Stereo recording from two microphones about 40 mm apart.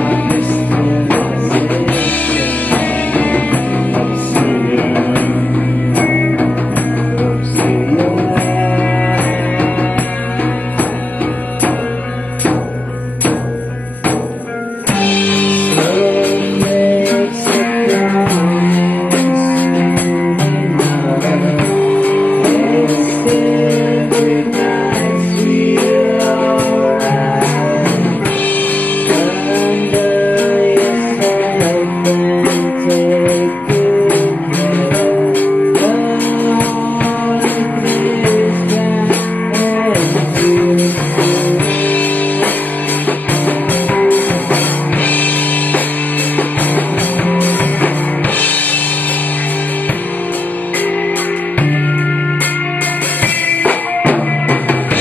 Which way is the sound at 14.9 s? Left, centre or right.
Left.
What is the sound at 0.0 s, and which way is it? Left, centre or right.
Music, left.